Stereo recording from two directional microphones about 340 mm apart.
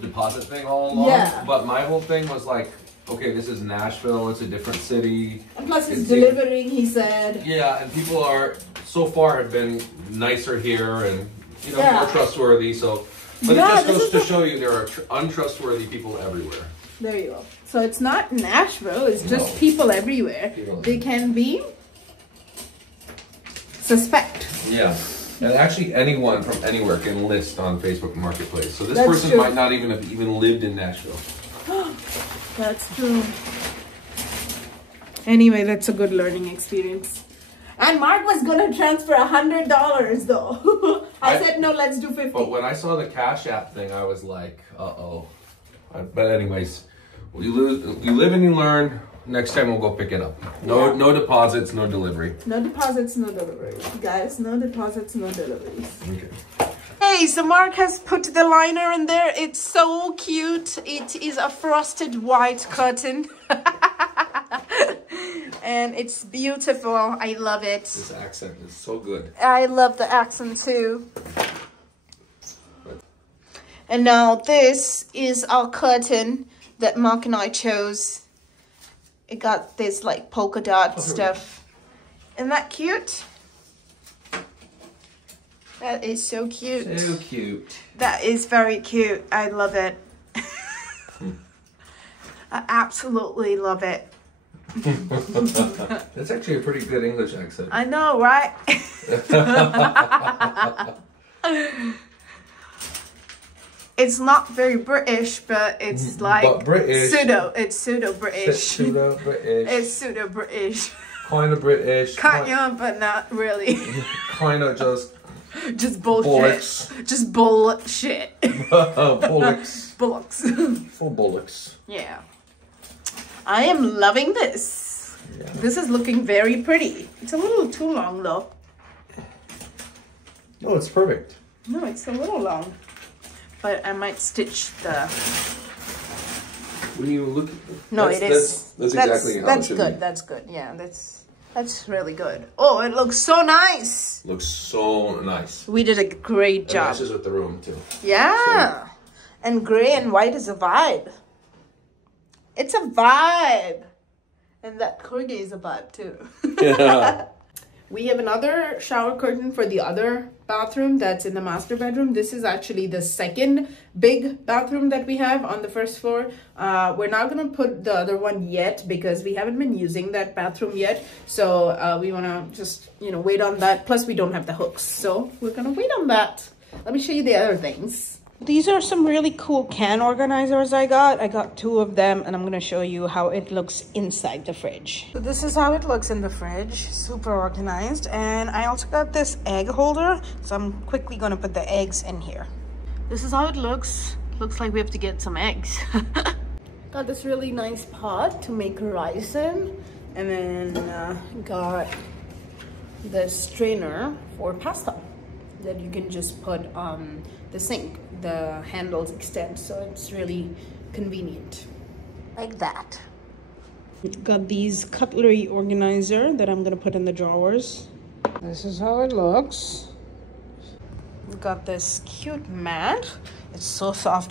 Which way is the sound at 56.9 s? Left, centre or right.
Centre.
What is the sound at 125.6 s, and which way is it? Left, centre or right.
Speech, centre.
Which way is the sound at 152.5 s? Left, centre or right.
Centre.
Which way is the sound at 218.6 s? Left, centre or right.
Centre.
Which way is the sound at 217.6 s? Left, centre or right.
Centre.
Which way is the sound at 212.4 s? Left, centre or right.
Centre.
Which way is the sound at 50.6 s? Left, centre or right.
Centre.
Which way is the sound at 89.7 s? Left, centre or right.
Centre.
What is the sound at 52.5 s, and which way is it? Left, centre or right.
Speech, centre.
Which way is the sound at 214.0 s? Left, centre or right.
Centre.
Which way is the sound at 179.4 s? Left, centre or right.
Centre.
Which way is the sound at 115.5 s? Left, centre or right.
Centre.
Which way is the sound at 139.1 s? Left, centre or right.
Centre.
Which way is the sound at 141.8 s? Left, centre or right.
Centre.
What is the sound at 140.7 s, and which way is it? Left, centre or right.
A woman's voice, right.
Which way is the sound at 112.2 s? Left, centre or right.
Centre.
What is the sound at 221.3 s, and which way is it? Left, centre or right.
A woman's voice, centre.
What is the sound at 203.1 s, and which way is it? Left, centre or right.
A woman's voice, centre.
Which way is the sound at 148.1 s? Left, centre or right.
Centre.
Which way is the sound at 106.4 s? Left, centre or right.
Left.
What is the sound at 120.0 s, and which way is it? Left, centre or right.
Speech, centre.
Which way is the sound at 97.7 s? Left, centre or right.
Centre.